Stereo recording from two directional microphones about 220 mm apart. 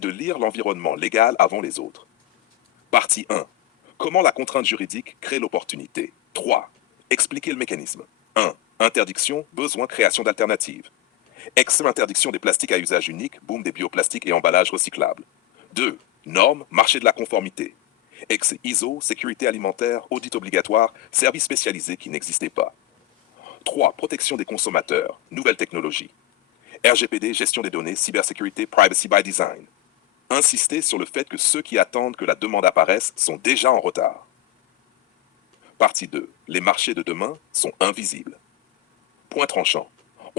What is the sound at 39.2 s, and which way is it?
Speech, 40° left (ahead or behind).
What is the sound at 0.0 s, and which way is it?
Speech, 40° left (ahead or behind).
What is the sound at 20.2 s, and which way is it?
Speech, 40° left (ahead or behind).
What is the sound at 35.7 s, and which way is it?
Speech, 40° left (ahead or behind).